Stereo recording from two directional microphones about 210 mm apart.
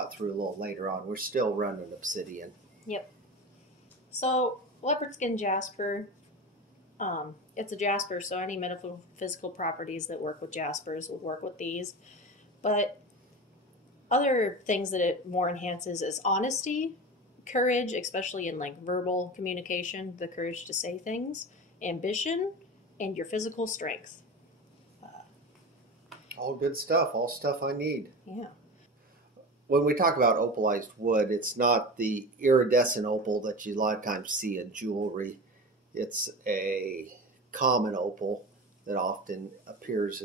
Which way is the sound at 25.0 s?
30° left (ahead or behind).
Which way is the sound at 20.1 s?
35° left (ahead or behind).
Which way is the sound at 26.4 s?
45° right (ahead or behind).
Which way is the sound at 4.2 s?
30° left (ahead or behind).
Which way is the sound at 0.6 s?
45° right (ahead or behind).